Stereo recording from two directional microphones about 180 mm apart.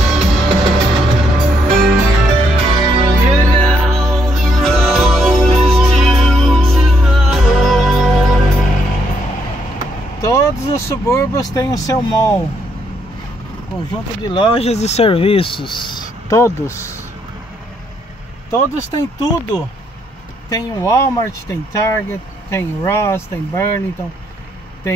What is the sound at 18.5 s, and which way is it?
Speech, 20° left (ahead or behind).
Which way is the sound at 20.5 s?
15° left (ahead or behind).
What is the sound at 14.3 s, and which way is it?
Speech, 30° left (ahead or behind).